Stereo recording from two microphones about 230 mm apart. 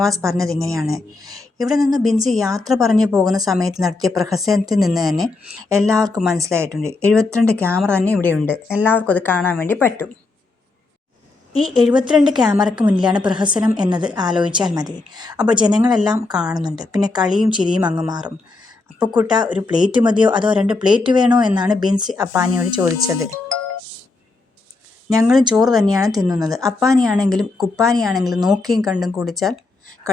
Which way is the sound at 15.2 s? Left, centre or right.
Centre.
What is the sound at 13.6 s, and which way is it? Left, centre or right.
A woman's voice, centre.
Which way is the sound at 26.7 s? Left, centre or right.
Centre.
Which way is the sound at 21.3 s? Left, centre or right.
Centre.